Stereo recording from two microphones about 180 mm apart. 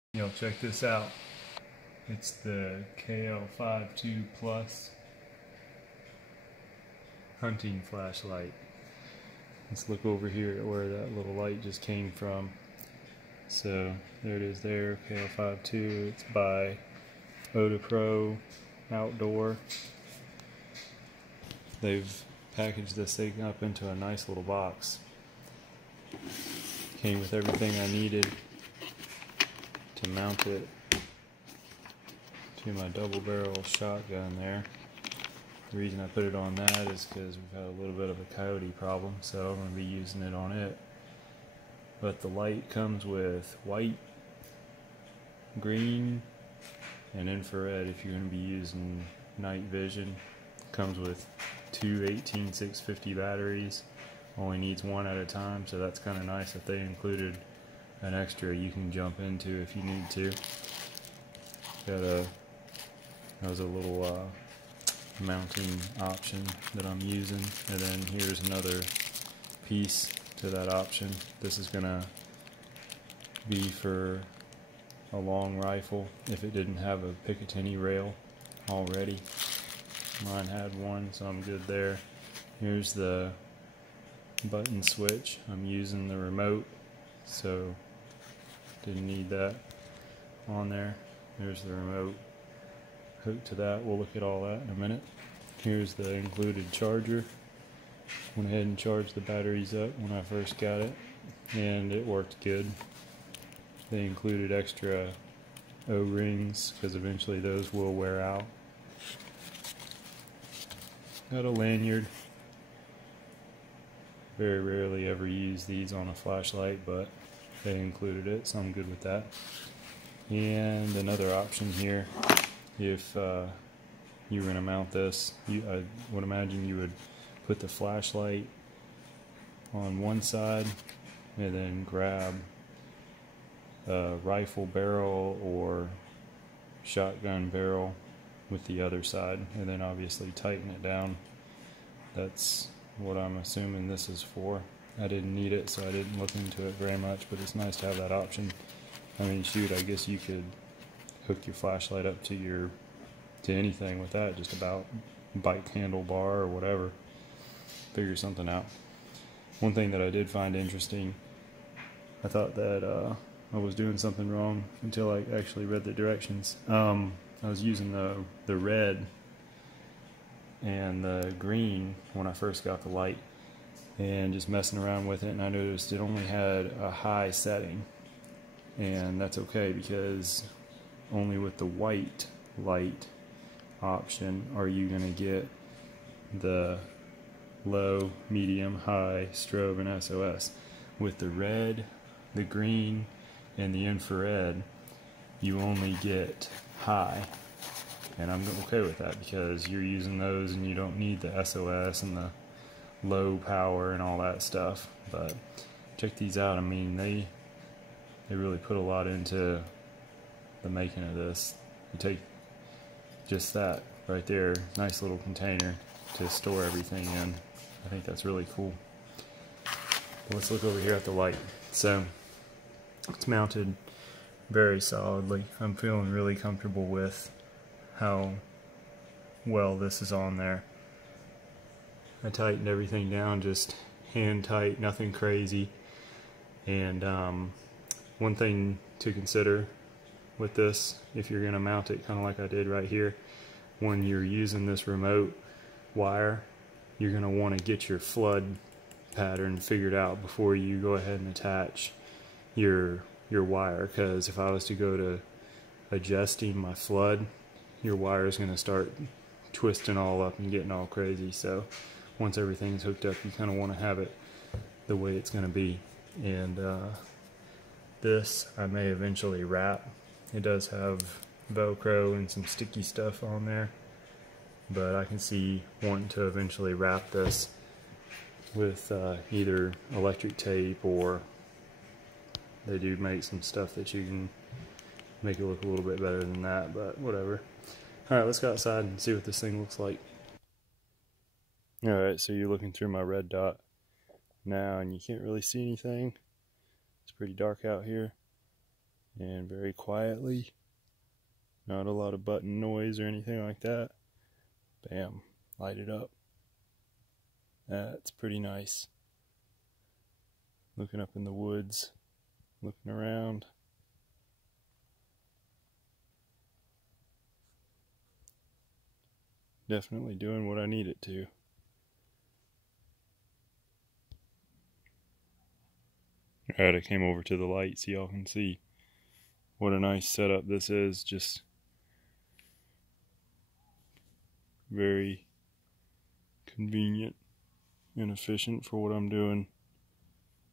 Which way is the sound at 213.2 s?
25° right (ahead or behind).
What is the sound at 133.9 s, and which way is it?
Speech, 30° right (ahead or behind).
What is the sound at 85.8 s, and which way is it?
Speech, 25° right (ahead or behind).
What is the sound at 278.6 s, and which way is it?
Speech, 20° right (ahead or behind).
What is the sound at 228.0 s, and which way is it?
Speech, 15° right (ahead or behind).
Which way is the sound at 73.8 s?
20° right (ahead or behind).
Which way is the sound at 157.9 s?
25° right (ahead or behind).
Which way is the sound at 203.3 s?
25° right (ahead or behind).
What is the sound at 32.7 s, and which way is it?
Speech, 15° right (ahead or behind).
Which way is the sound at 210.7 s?
20° right (ahead or behind).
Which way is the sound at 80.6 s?
25° right (ahead or behind).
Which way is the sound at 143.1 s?
30° right (ahead or behind).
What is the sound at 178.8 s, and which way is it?
Speech, 20° right (ahead or behind).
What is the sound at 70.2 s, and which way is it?
Speech, 20° right (ahead or behind).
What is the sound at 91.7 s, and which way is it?
Speech, 20° right (ahead or behind).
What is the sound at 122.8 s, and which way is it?
Speech, 25° right (ahead or behind).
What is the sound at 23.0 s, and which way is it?
Speech, 20° right (ahead or behind).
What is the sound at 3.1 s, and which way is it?
Speech, 15° left (ahead or behind).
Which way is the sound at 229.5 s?
15° right (ahead or behind).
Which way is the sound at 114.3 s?
30° right (ahead or behind).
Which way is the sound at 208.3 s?
20° right (ahead or behind).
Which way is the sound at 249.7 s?
25° right (ahead or behind).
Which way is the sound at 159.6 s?
30° right (ahead or behind).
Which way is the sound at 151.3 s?
30° right (ahead or behind).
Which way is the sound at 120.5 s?
30° right (ahead or behind).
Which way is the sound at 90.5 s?
20° right (ahead or behind).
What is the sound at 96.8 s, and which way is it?
Speech, 30° right (ahead or behind).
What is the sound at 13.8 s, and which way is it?
Speech, 20° right (ahead or behind).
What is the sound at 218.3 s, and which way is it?
Speech, 30° right (ahead or behind).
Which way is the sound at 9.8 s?
20° right (ahead or behind).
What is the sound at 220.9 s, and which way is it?
Speech, 20° right (ahead or behind).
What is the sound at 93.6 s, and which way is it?
Speech, 20° right (ahead or behind).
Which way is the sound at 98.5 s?
30° right (ahead or behind).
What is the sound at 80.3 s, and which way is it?
Speech, 15° right (ahead or behind).